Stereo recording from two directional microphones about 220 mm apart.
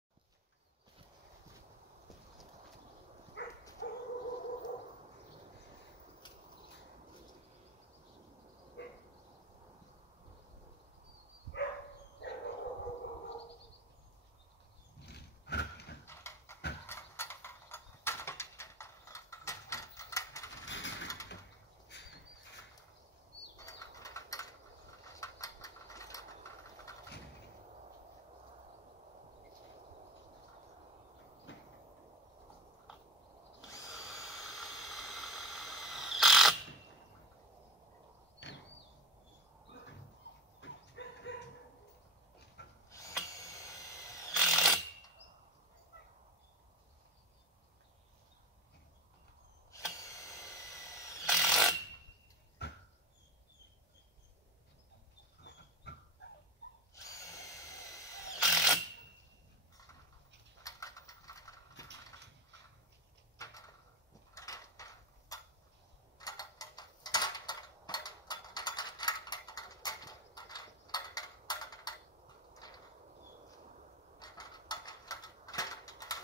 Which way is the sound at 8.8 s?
55° left (ahead or behind).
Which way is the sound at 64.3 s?
15° left (ahead or behind).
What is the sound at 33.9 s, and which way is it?
Engine, centre (ahead or behind).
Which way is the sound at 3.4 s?
55° left (ahead or behind).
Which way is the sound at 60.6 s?
15° left (ahead or behind).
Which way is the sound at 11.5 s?
50° left (ahead or behind).